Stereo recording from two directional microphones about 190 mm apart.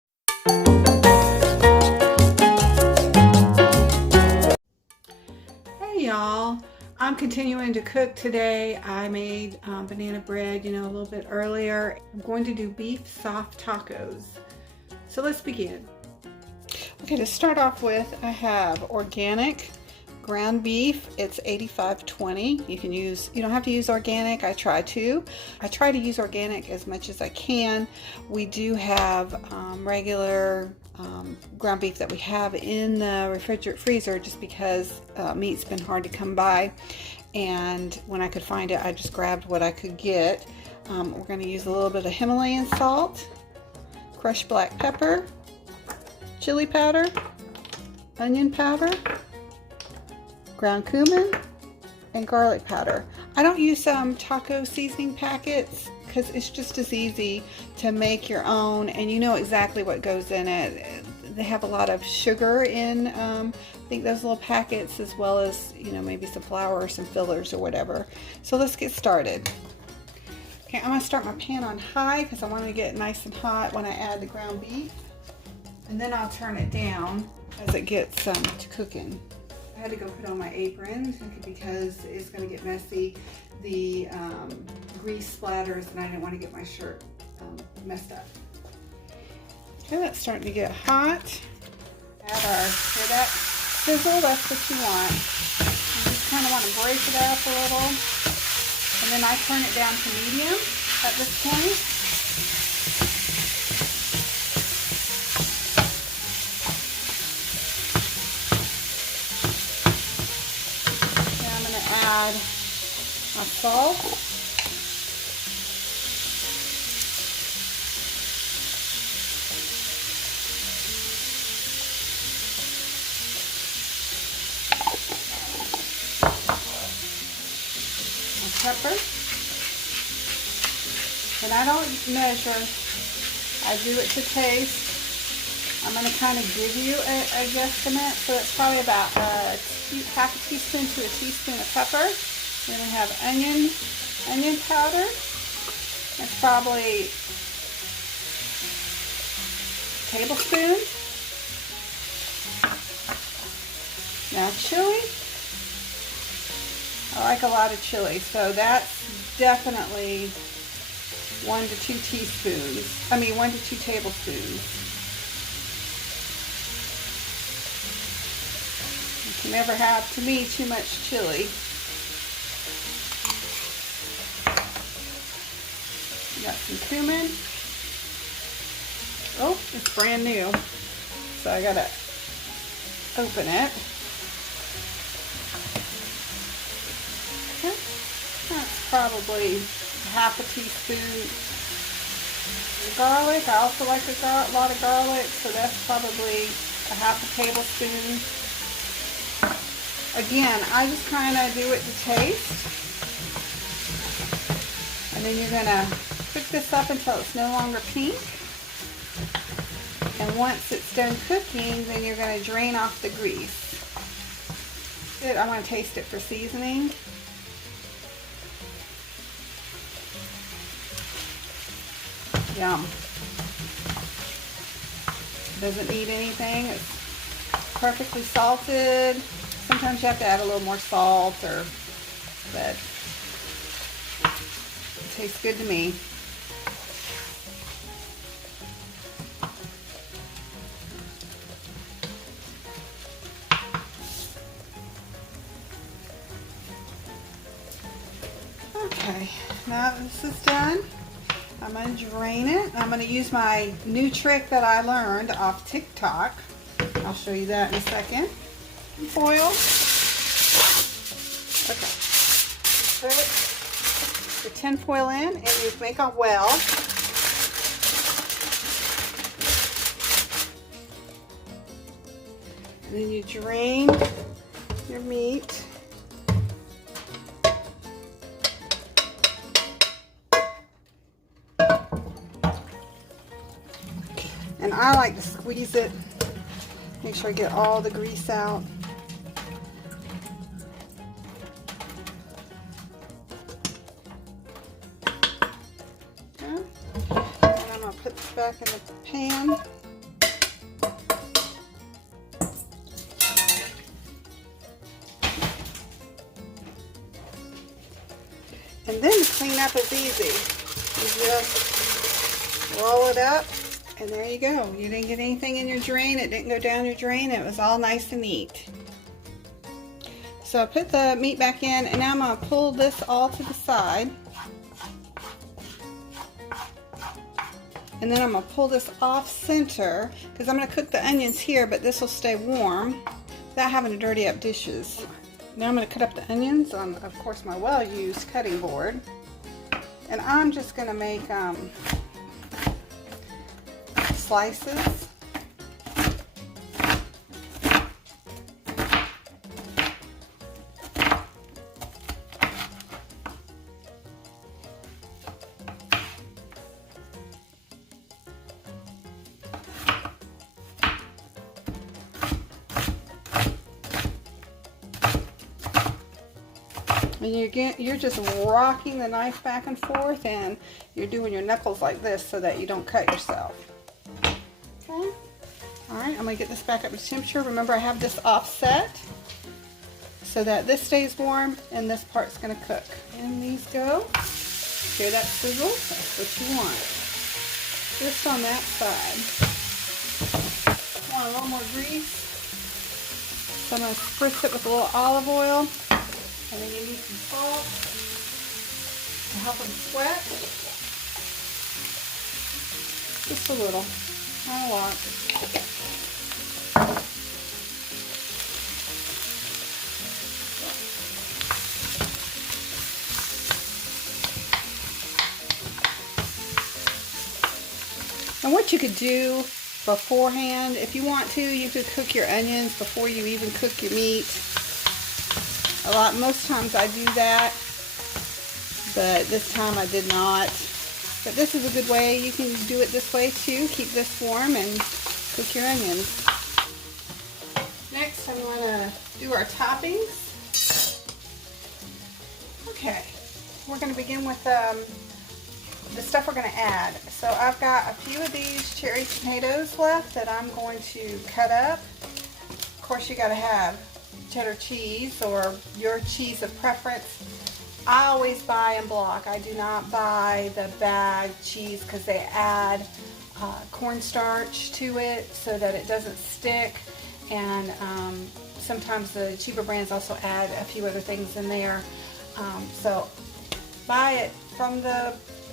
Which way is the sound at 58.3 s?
35° left (ahead or behind).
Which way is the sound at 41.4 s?
35° left (ahead or behind).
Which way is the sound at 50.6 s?
20° left (ahead or behind).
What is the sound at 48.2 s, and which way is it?
Speech, 25° left (ahead or behind).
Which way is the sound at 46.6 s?
10° right (ahead or behind).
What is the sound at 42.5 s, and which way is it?
Speech, centre (ahead or behind).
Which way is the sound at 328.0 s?
35° left (ahead or behind).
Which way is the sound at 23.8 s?
25° left (ahead or behind).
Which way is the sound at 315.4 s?
45° left (ahead or behind).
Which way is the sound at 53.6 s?
30° left (ahead or behind).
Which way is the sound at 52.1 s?
15° left (ahead or behind).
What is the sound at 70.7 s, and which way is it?
Speech, 35° left (ahead or behind).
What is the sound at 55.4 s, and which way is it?
Speech, centre (ahead or behind).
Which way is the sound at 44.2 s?
30° left (ahead or behind).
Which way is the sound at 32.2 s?
30° left (ahead or behind).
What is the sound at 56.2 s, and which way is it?
Speech, 35° left (ahead or behind).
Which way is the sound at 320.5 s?
30° left (ahead or behind).